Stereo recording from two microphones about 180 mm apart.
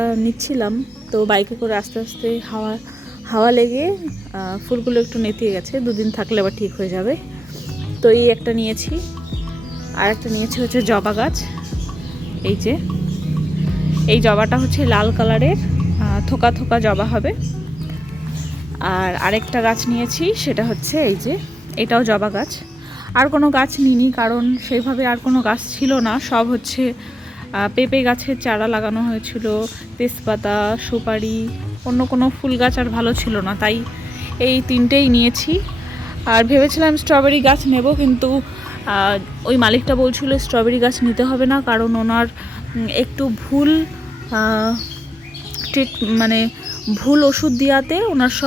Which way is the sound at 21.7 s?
10° right (ahead or behind).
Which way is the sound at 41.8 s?
5° right (ahead or behind).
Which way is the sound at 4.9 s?
5° right (ahead or behind).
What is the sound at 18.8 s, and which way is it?
Speech, 5° right (ahead or behind).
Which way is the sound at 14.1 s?
5° right (ahead or behind).